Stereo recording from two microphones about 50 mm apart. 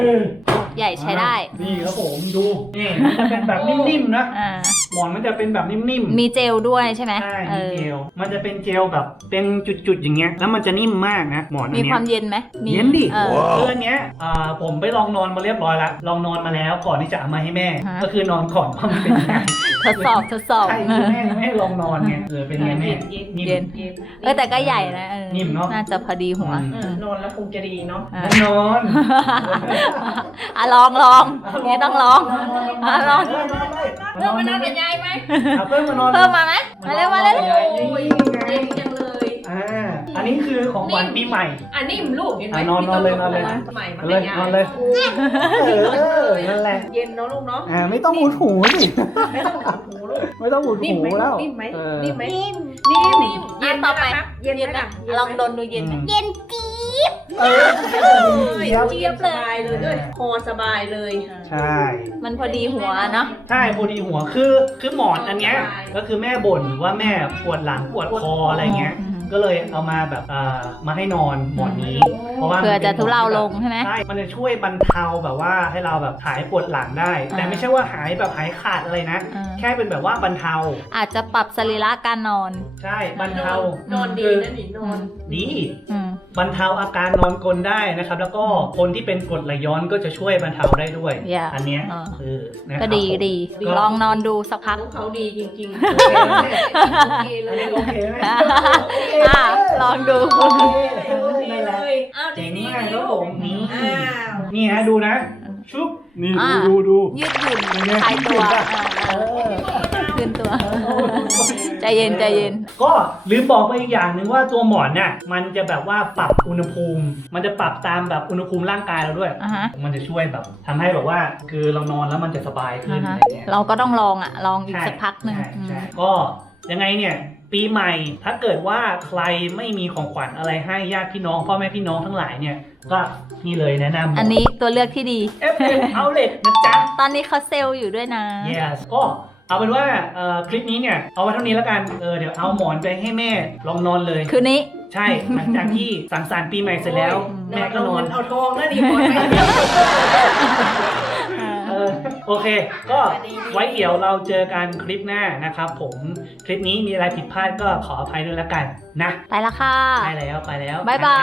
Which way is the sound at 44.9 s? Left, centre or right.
Centre.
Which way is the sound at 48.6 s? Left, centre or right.
Centre.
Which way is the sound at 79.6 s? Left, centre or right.
Left.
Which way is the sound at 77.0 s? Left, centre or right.
Centre.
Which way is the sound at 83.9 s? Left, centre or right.
Centre.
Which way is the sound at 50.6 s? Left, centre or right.
Centre.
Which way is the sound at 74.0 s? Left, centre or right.
Centre.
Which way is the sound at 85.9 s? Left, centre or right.
Centre.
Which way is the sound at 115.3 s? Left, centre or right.
Centre.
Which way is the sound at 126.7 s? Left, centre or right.
Centre.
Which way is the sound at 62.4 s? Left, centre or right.
Centre.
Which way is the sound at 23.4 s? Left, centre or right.
Centre.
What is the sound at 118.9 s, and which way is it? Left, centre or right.
A woman's voice, centre.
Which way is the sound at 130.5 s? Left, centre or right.
Centre.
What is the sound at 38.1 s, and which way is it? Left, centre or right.
Music, centre.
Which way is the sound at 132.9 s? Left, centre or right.
Centre.